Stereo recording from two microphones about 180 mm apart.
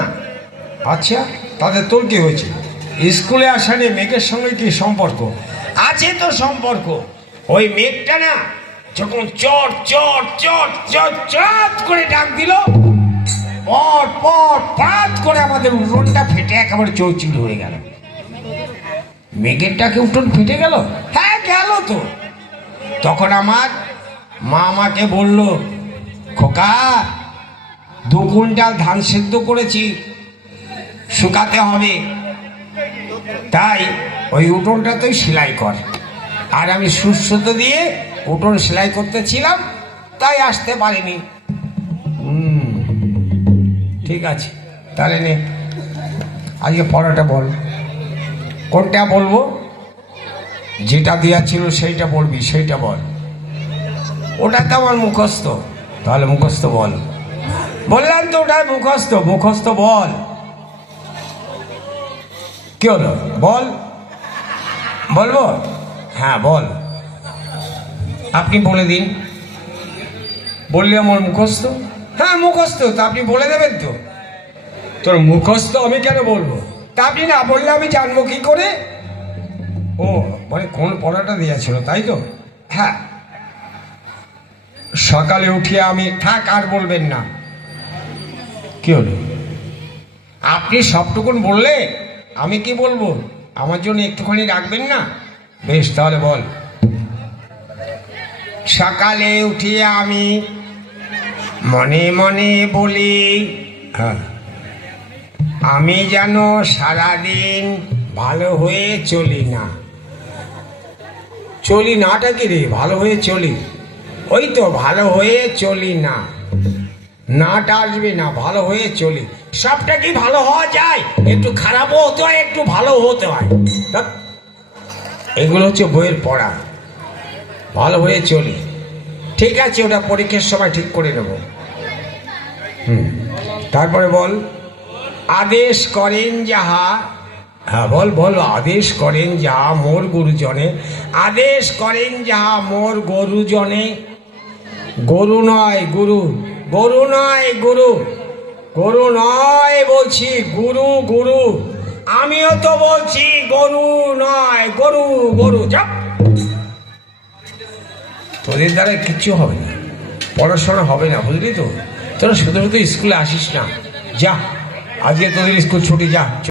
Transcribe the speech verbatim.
আচ্ছা, তাদের তোর কি হয়েছে? স্কুলে আসা নিয়ে মেঘের সঙ্গে কি সম্পর্ক? আছে তো সম্পর্ক। ওই মেঘটা না যখন চট চট চট চট চট করে ডাক দিল, পট পট পাত করে আমাদের উঠোনটা ফেটে একেবারে চৌচির হয়ে গেল। মেঘেরটাকে উঠোন ফেটে গেল? হ্যাঁ গেল তো। তখন আমার মা আমাকে বলল, খোকা দু কুইন্টাল ধান সেদ্ধ করেছি, শুকাতে হবে, তাই ওই উঠোনটাতেই সেলাই কর। আর আমি সুস্থ দিয়ে উঠোন সেলাই করতেছিলাম, তাই আসতে পারিনি। হুম ঠিক আছে, তাহলে নে আজকে পড়াটা বল। কোনটা বলবো? যেটা দেওয়া ছিল সেইটা বলবি, সেইটা বল। ওটা তো আমার মুখস্থ। তাহলে মুখস্থ বল। বললাম তো ওটা মুখস্থ। মুখস্থ বল। কি হলো বল? বলবো? হ্যাঁ বল, আপনি বলে দিন। বললি আমার মুখস্থ? হ্যাঁ মুখস্থ, তা আপনি বলে দেবেন তো? তোর মুখস্থ আমি কেন বলবো? তা আপনি না বললে আমি জানবো কি করে? ও মানে কোন পড়াটা দেওয়া ছিল তাই তো? হ্যাঁ। সকালে উঠিয়ে আমি, থাক আর বলবেন না। কি হলো? আপনি সবটুকুন বললে আমি কি বলবো? আমার জন্য একটুখানি রাখবেন না? বেশ, তাহলে বল। সকালে উঠিয়ে আমি মনে মনে বলি, হ্যাঁ, আমি যেন সারাদিন ভালো হয়ে চলি না। চলি নাটা কি রে? ভালো হয়ে চলি। ওই তো ভালো হয়ে চলি না, নাটা আসবে না, ভালো হয়ে চলি। সবটা কি ভালো হওয়া যায়? একটু খারাপও হতে হয়, একটু ভালো হতে হয়। এগুলো হচ্ছে বইয়ের পড়া। ভালো হয়ে চলি, ঠিক আছে, ওটা পরীক্ষার সময় ঠিক করে নেব। হুম তারপরে বল। আদেশ করেন যাহা, হ্যাঁ বল বল। আদেশ করেন যাহা মোর গুরুজনে। আদেশ করেন যাহা মোর গুরুজনে। গরু নয় গুরু, গরু নয় গুরু, গরু নয় বলছি, গুরু গুরু। আমিও তো বলছি গরু নয় গরু, গরু। যাক, তোদের দ্বারা কিচ্ছু হবে না, পড়াশোনা হবে না, বুঝলি তো? তোরা শুধু শুধু স্কুলে আসিস না। যা, আজকে তোদের স্কুল ছুটি, যা।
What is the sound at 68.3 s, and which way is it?
A man's voice, 35° left (ahead or behind).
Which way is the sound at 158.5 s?
35° left (ahead or behind).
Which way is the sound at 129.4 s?
30° left (ahead or behind).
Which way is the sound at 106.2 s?
30° left (ahead or behind).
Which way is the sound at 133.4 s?
35° left (ahead or behind).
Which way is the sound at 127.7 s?
30° left (ahead or behind).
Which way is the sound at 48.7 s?
30° left (ahead or behind).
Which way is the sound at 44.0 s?
30° left (ahead or behind).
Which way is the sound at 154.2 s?
35° left (ahead or behind).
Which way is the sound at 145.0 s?
35° left (ahead or behind).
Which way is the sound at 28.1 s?
30° left (ahead or behind).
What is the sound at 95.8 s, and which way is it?
A man's voice, 30° left (ahead or behind).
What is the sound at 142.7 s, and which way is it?
A man's voice, 35° left (ahead or behind).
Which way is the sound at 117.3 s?
30° left (ahead or behind).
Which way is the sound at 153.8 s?
60° left (ahead or behind).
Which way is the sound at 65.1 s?
30° left (ahead or behind).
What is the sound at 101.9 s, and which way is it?
Mantra, 60° left (ahead or behind).